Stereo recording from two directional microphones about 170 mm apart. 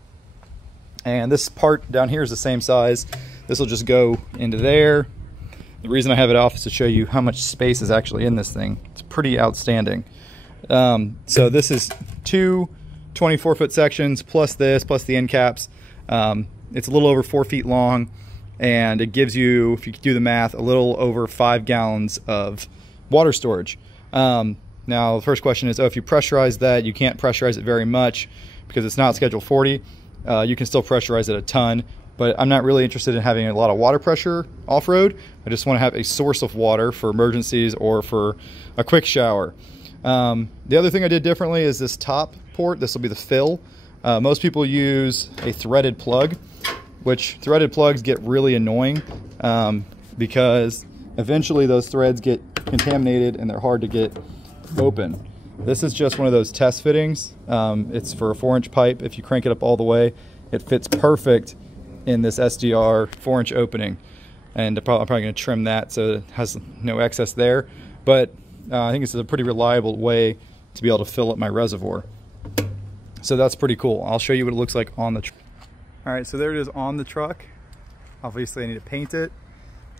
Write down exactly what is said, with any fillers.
And this part down here is the same size. This will just go into there. The reason I have it off is to show you how much space is actually in this thing. It's pretty outstanding. Um, so this is two twenty-four foot sections plus this, plus the end caps. Um, it's a little over four feet long, and it gives you, if you do the math, a little over five gallons of water storage. Um, now the first question is, oh, if you pressurize that, you can't pressurize it very much because it's not Schedule forty. Uh, you can still pressurize it a ton, but I'm not really interested in having a lot of water pressure off-road. I just want to have a source of water for emergencies or for a quick shower. Um, the other thing I did differently is this top port. This will be the fill. Uh, most people use a threaded plug, which threaded plugs get really annoying um, because eventually those threads get contaminated and they're hard to get open. This is just one of those test fittings. Um, it's for a four inch pipe. If you crank it up all the way, it fits perfect in this S D R four inch opening. And I'm probably going to trim that so it has no excess there. But uh, I think this is a pretty reliable way to be able to fill up my reservoir. So that's pretty cool. I'll show you what it looks like on the truck. All right, so there it is on the truck. Obviously I need to paint it.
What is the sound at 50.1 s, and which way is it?
Speech, 5° left (ahead or behind).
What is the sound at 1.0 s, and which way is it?
Speech, 5° left (ahead or behind).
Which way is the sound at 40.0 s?
30° left (ahead or behind).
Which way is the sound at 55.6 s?
5° right (ahead or behind).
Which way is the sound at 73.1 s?
15° left (ahead or behind).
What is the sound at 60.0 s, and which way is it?
Speech, centre (ahead or behind).